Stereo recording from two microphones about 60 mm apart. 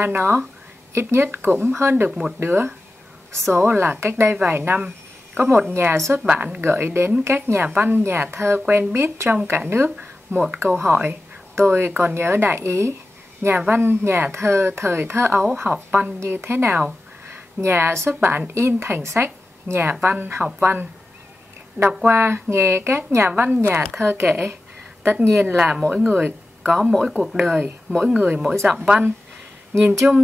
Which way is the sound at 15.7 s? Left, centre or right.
Right.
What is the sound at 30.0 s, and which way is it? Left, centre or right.
Speech, centre.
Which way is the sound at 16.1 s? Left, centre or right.
Right.